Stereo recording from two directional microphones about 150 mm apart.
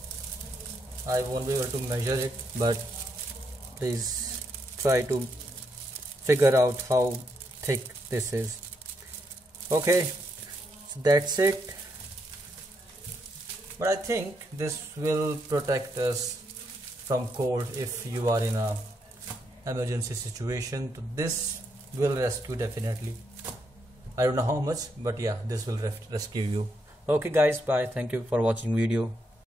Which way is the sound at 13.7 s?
20° right (ahead or behind).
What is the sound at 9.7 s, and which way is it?
Speech, 20° right (ahead or behind).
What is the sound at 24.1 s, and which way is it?
Speech, 20° right (ahead or behind).